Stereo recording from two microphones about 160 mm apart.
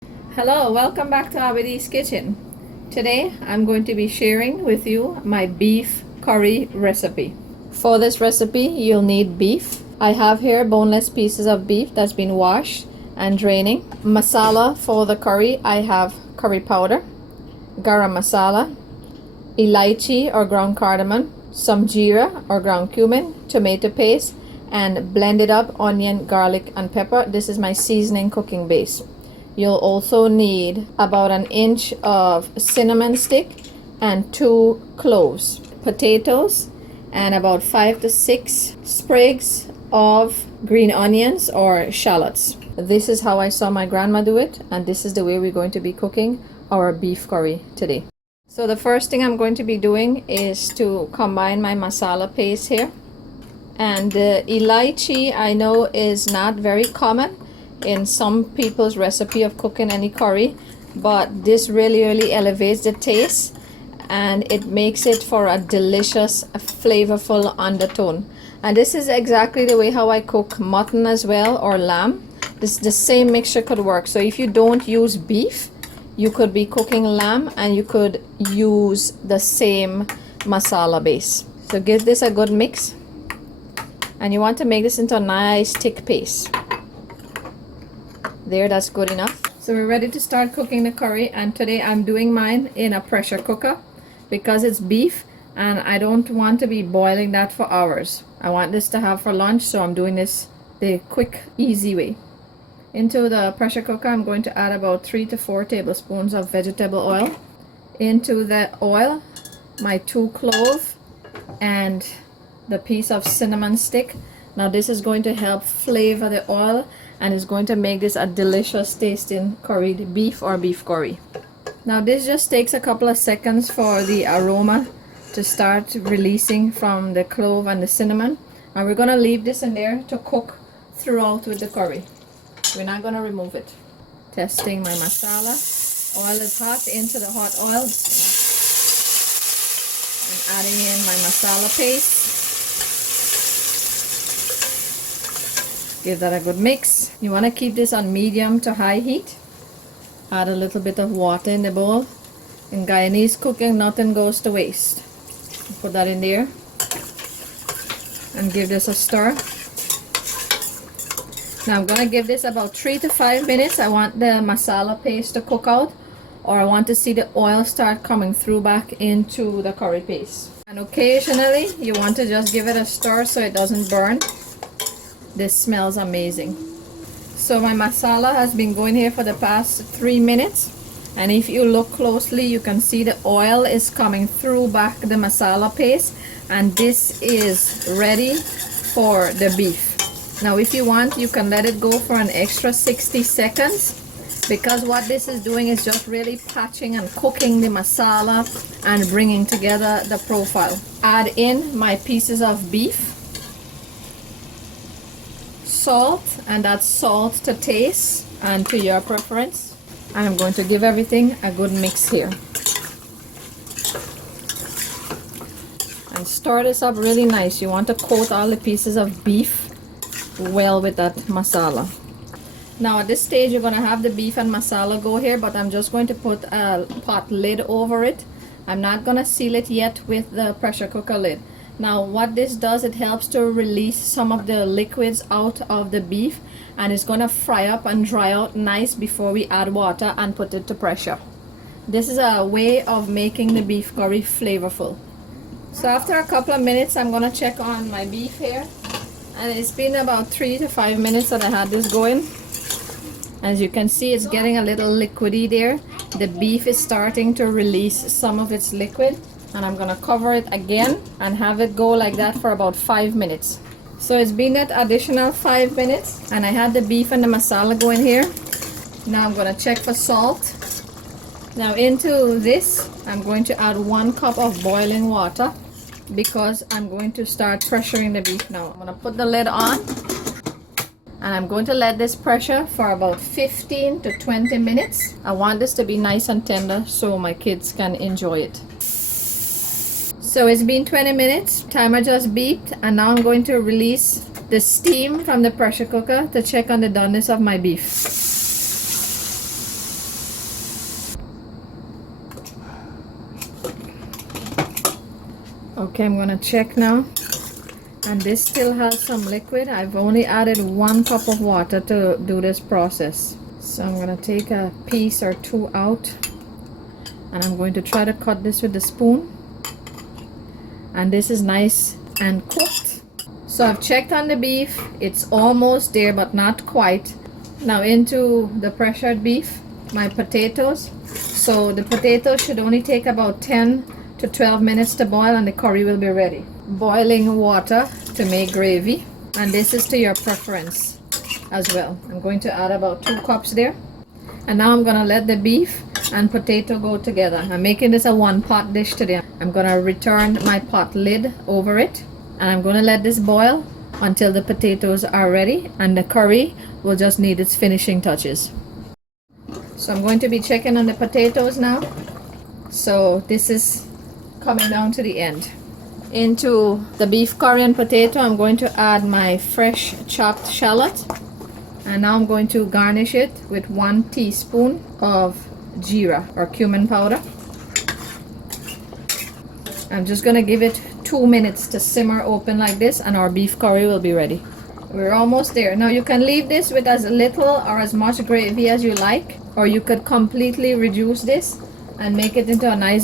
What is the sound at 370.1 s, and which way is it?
A woman's voice, 50° right (ahead or behind).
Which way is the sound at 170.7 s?
70° right (ahead or behind).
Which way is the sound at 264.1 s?
45° right (ahead or behind).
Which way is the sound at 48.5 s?
5° left (ahead or behind).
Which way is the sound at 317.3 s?
60° right (ahead or behind).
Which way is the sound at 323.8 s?
70° right (ahead or behind).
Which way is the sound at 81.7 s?
15° left (ahead or behind).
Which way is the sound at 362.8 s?
60° right (ahead or behind).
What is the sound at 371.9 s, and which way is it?
Speech, 65° right (ahead or behind).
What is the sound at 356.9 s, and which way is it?
A woman's voice, 65° right (ahead or behind).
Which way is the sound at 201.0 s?
50° right (ahead or behind).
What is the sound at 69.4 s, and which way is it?
Cutlery, 20° left (ahead or behind).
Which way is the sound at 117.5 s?
20° right (ahead or behind).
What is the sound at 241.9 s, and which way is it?
A woman's voice, 35° right (ahead or behind).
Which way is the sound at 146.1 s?
65° right (ahead or behind).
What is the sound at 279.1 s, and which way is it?
Speech, 10° right (ahead or behind).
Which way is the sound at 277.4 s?
55° right (ahead or behind).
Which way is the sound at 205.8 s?
55° right (ahead or behind).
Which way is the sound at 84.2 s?
15° left (ahead or behind).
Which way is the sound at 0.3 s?
60° right (ahead or behind).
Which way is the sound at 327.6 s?
60° right (ahead or behind).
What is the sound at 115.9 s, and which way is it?
Speech, 60° right (ahead or behind).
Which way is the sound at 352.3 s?
55° right (ahead or behind).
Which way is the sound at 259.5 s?
35° right (ahead or behind).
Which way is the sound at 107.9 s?
70° right (ahead or behind).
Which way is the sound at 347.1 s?
65° right (ahead or behind).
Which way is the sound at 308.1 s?
65° right (ahead or behind).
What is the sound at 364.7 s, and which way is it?
A woman's voice, 60° right (ahead or behind).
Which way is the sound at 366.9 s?
30° right (ahead or behind).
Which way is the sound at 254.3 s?
60° right (ahead or behind).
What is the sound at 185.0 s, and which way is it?
A woman's voice, 70° right (ahead or behind).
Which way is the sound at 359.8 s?
70° right (ahead or behind).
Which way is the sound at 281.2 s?
15° right (ahead or behind).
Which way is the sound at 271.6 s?
40° right (ahead or behind).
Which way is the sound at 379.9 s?
65° right (ahead or behind).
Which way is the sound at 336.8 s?
55° right (ahead or behind).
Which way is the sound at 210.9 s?
50° right (ahead or behind).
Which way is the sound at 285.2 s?
20° right (ahead or behind).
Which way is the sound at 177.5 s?
65° right (ahead or behind).